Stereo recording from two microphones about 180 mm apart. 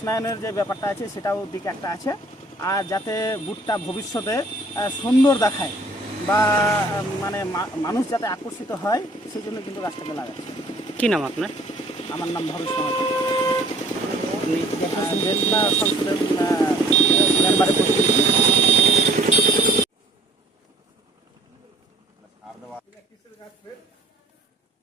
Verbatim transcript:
উন্নয়নের যে ব্যাপারটা আছে সেটাও দিক একটা আছে, আর যাতে বুথটা ভবিষ্যতে সুন্দর দেখায় বা মানে মানুষ যাতে আকর্ষিত হয় সেই জন্য কিন্তু গাছটাকে লাগাচ্ছে। কী নাম আপনার? আমার নাম ভবেশ মাহাতো। সংসদের মেম্বারে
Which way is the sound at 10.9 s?
5° left (ahead or behind).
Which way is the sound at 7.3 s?
20° left (ahead or behind).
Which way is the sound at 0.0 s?
15° left (ahead or behind).